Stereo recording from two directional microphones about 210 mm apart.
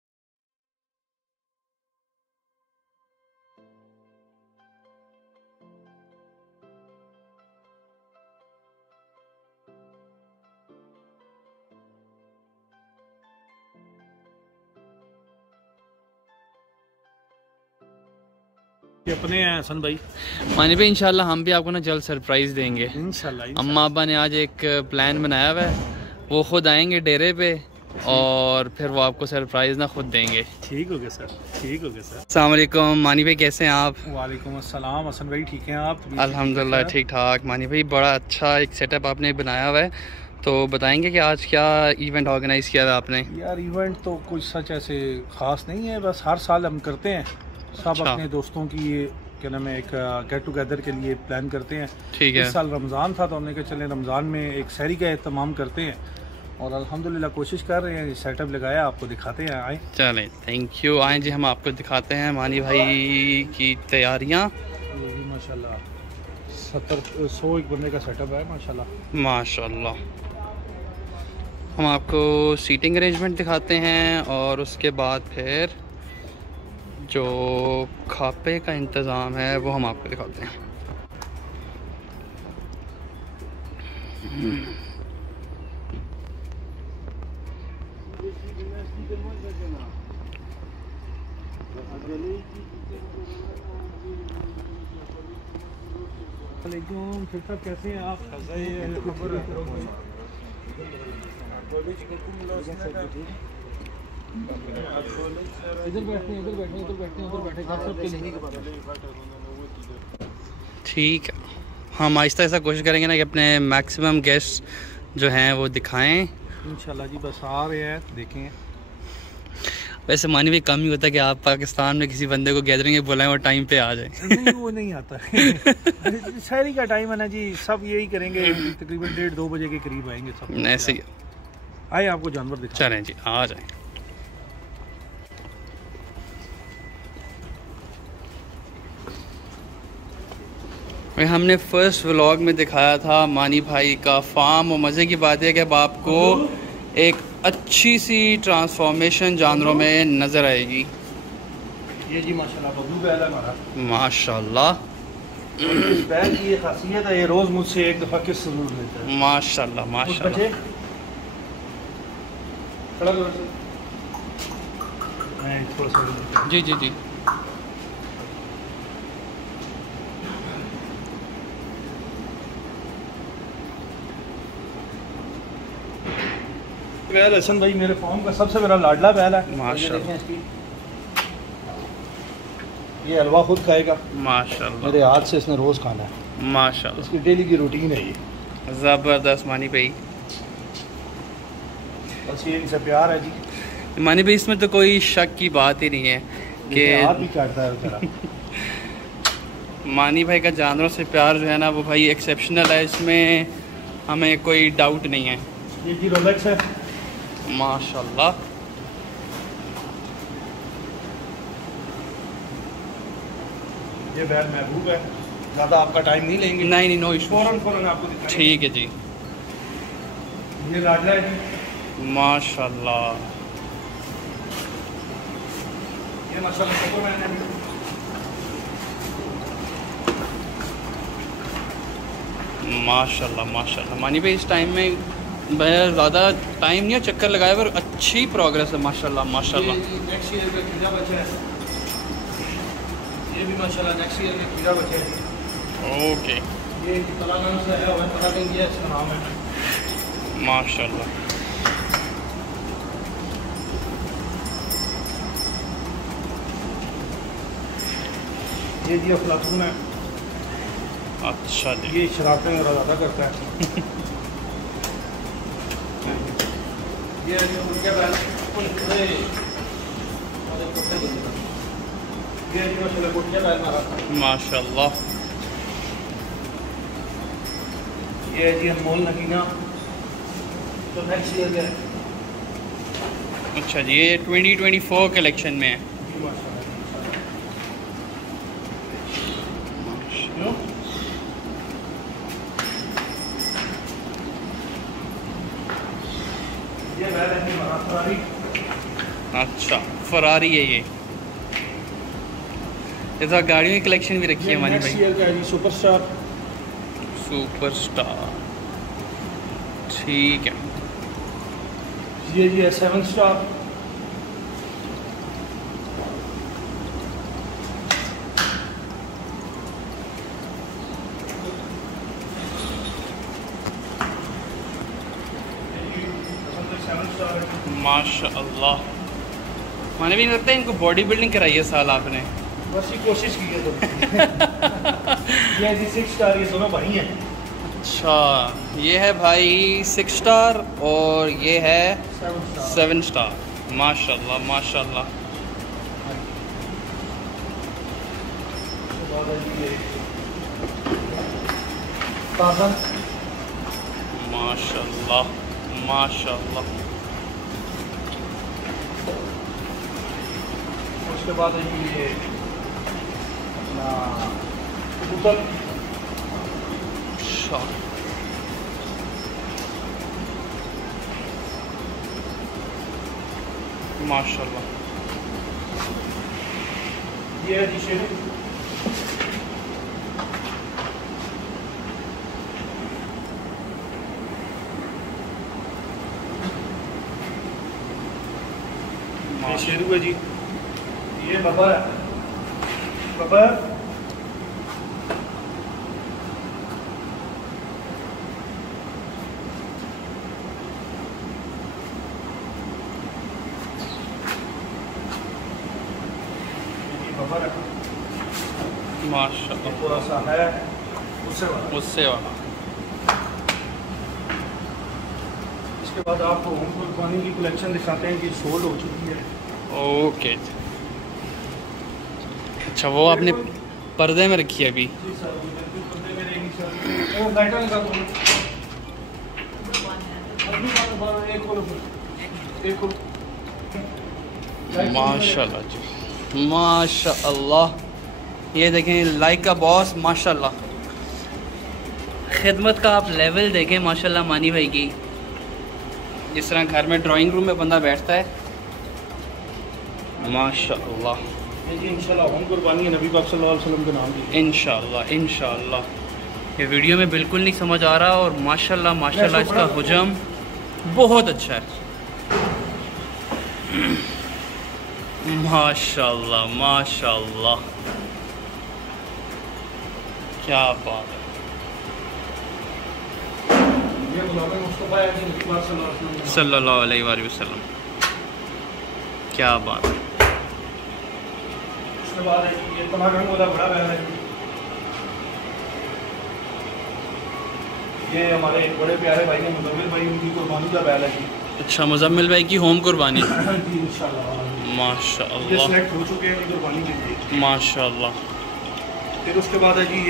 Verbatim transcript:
अपने हैं हसन भाई मानी पे इंशाल्लाह हम भी आपको ना जल्द सरप्राइज देंगे इंशाल्लाह। अम्मा अब्बा ने आज एक प्लान बनाया हुआ है, वो खुद आएंगे डेरे पे और फिर वो आपको सरप्राइज ना खुद देंगे। ठीक हो गया सर, ठीक हो गया सर। अस्सलाम वालेकुम मानी भाई, कैसे हैं आप? वालेकुम अस्सलाम हसन भाई, ठीक हैं आप? अल्हम्दुलिल्लाह ठीक ठाक। मानी भाई बड़ा अच्छा एक सेटअप आपने बनाया हुआ है, तो बताएंगे कि आज क्या इवेंट ऑर्गेनाइज किया था आपने? यार इवेंट तो कुछ सच ऐसे खास नहीं है, बस हर साल हम करते हैं सब। अच्छा। अपने दोस्तों की ये क्या नाम है एक गेट टुगेदर के लिए प्लान करते हैं। ठीक है। इस साल रमज़ान था तो हमने कहा चले रमज़ान में एक सहरी का एहतमाम करते हैं और अल्हम्दुलिल्लाह कोशिश कर रहे हैं, सेटअप लगाया, आपको दिखाते हैं। आए चलें, थैंक यू। आए जी हम आपको दिखाते हैं मानी भाई की तैयारियाँ। माशाल्लाह सत्तर सौ एक बंदे का सेटअप है माशाल्लाह माशाल्लाह। हम आपको सीटिंग अरेंजमेंट दिखाते हैं और उसके बाद फिर जो खापे का इंतज़ाम है वो हम आपको दिखाते हैं। ठीक ठाक, कैसे हैं आप? इधर बैठे इधर बैठे इधर बैठे उधर बैठे ठीक है। हम आहिस्ता आहिस्ता कोशिश करेंगे ना कि अपने मैक्सिमम गेस्ट जो हैं वो दिखाएं इंशाल्लाह जी। बस आ रहे हैं, देखें। वैसे मानी भी कम ही होता है कि आप पाकिस्तान में किसी बंदे को गैदरिंग में बुलाएं और टाइम पे आ जाए। नहीं वो नहीं आता शहरी का टाइम है ना जी, सब यही करेंगे, तकरीबन डेढ़ दो बजे के करीब आएंगे सब। ऐसे ही आए, आपको जानवर दिखा। चलें जी, आ जाए। हमने फर्स्ट व्लॉग में दिखाया था मानी भाई का फार्म, और मज़े की बात है कि अब आपको एक अच्छी सी ट्रांसफॉर्मेशन जानवरों में नज़र आएगी। ये जी माशाल्लाह बबलू बैल है हमारा माशाल्लाह। बैल की ये खासियत है, ये रोज़ मुझसे एक दफ़ा किस ज़रूर लेता है माशाल्लाह माशाल्लाह। जी जी जी बैल हसन भाई मेरे फॉर्म का सबसे बड़ा लाडला बैल है माशाल्लाह। ये हलवा खुद खाएगा माशाल्लाह, मेरे हाथ से इसने रोज़ खाना है माशाल्लाह, इसकी डेली की रूटीन है ये। ज़बरदस्त मानी भाई, बस ये इनसे प्यार है जी मानी भाई, इसमें तो कोई शक की बात ही नहीं है कि हाथ भी काटता है बेचारा। मानी भाई का जानवरों से प्यार जो है ना वो भाई एक्सेप्शनल है, इसमें हमें कोई डाउट नहीं है। ये जी रोलेक्स है माशाल्लाह। ये बैल महबूब है, ज़्यादा आपका टाइम नहीं लेंगे। नहीं नहीं नो इशू, फौरन फौरन आपको दिखाएंगे। ठीक है जी। ये लाडला है जी माशाल्लाह। ये माशाल्लाह सुपरमैन है। माशाल्लाह माशाल्लाह। मानी भाई इस टाइम में ज़्यादा टाइम नहीं है, चक्कर लगाए पर अच्छी प्रोग्रेस है माशाल्लाह माशाल्लाह। नेक्स्ट ईयर में खीरा बचा है, ये भी माशाल्लाह नेक्स्ट ईयर में खीरा बचा है। ओके। ये तलांगन से है और तलांगन इसका नाम है माशाल्लाह। ये जी अफलातून है। अच्छा जी। ये शरारतें ज़्यादा करता है माशाल्लाह ये जी अनमोल नगीना तो नेक्स्ट ईयर है। अच्छा जी ये ट्वेंटी ट्वेंटी फोर कलेक्शन में है। अच्छा फरारी है ये। ये तो गाड़ियों की कलेक्शन भी रखी है हमारी भाई। सुपरस्टार सुपरस्टार ठीक है। ये जी है सेवन स्टार। माशाअल्लाह मैंने भी नहीं लगता इनको बॉडी बिल्डिंग कराई है साल आपने। बस ही कोशिश की है तो ये जी सिक्स स्टार ये दोनों भाई हैं। अच्छा ये है भाई सिक्स स्टार और ये है सेवन स्टार। माशाल्लाह माशाल्लाह। माशाल्लाह माशाल्लाह। उसके बाद ये अपना कबूतर। अच्छा माशाल्लाह। ये है जी शेर। शेरू है जी। ये बबर बबर माशाअल्लाह थोड़ा सा है उससे वाला उससे वाला। इसके बाद आपको होम कुर्बानी की कलेक्शन दिखाते हैं कि सोल्ड हो चुकी है। ओके अच्छा वो आपने पर्दे में रखी है अभी। माशाल्लाह जी माशाल्लाह। ये देखें लाइक का बॉस माशाल्लाह। खिदमत का आप लेवल देखें माशाल्लाह मानी भाई की। जिस तरह घर में ड्राइंग रूम में बंदा बैठता है माशाअल्लाह। इंशाअल्लाह होम कुर्बानी है नबी पाक सल्लल्लाहु अलैहि वसल्लम के नाम की। इंशाअल्लाह इंशाअल्लाह। ये वीडियो में बिल्कुल नहीं समझ आ रहा और माशाअल्लाह माशाअल्लाह इसका हुजम बहुत अच्छा है। माशाअल्लाह माशाअल्लाह क्या बात है। सल्लल्लाहु अलैहि वसल्लम क्या बात है। उसके बाद ये तमाम वाला बड़ा बैल है। ये हमारे बड़े प्यारे भाई हैं मुजम्मिल भाई उनकी कुर्बानी का बैल है जी। अच्छा मुजम्मिल भाई की होम कुर्बानी जी इंशाल्लाह माशाअल्लाह। ये सेलेक्ट हो चुके हैं कुर्बानी के लिए माशाअल्लाह। फिर उसके बाद है जी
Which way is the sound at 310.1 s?
10° left (ahead or behind).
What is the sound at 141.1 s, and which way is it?
Speech, 20° left (ahead or behind).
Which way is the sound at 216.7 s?
10° left (ahead or behind).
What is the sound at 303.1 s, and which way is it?
Speech, 10° left (ahead or behind).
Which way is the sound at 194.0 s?
10° left (ahead or behind).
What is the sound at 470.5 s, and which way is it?
Speech, 5° left (ahead or behind).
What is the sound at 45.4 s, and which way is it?
Speech, 20° left (ahead or behind).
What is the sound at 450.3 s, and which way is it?
A man's voice, 10° left (ahead or behind).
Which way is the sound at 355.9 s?
10° left (ahead or behind).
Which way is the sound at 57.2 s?
10° left (ahead or behind).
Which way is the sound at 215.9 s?
50° left (ahead or behind).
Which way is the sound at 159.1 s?
15° left (ahead or behind).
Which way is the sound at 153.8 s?
10° left (ahead or behind).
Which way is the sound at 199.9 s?
5° left (ahead or behind).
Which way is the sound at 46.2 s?
Centre (ahead or behind).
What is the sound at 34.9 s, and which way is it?
Speech, 25° left (ahead or behind).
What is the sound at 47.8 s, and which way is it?
Speech, 10° left (ahead or behind).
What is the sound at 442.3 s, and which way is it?
Speech, 10° left (ahead or behind).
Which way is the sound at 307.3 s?
10° left (ahead or behind).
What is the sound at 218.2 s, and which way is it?
Speech, 10° left (ahead or behind).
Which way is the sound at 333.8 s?
15° left (ahead or behind).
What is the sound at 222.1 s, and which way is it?
Speech, 10° left (ahead or behind).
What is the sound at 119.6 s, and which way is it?
Speech, 25° left (ahead or behind).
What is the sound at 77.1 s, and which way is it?
Speech, 15° left (ahead or behind).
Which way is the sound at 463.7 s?
10° left (ahead or behind).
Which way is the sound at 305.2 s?
45° right (ahead or behind).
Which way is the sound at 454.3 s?
5° left (ahead or behind).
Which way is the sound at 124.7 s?
5° left (ahead or behind).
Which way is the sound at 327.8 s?
10° left (ahead or behind).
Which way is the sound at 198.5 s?
10° left (ahead or behind).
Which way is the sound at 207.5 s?
20° left (ahead or behind).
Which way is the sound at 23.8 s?
20° left (ahead or behind).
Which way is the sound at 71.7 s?
15° left (ahead or behind).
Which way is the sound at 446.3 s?
5° left (ahead or behind).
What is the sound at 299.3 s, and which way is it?
Speech, 10° left (ahead or behind).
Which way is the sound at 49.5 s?
15° left (ahead or behind).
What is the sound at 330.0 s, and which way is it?
Speech, 5° left (ahead or behind).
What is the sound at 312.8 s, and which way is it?
Speech, 35° right (ahead or behind).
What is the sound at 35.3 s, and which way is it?
Speech, 15° left (ahead or behind).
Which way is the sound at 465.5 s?
10° left (ahead or behind).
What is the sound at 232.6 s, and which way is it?
Speech, 10° left (ahead or behind).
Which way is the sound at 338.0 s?
15° left (ahead or behind).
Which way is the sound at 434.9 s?
15° left (ahead or behind).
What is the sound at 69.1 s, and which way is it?
Speech, 10° left (ahead or behind).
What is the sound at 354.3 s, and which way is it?
Vehicle, 10° left (ahead or behind).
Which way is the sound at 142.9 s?
10° left (ahead or behind).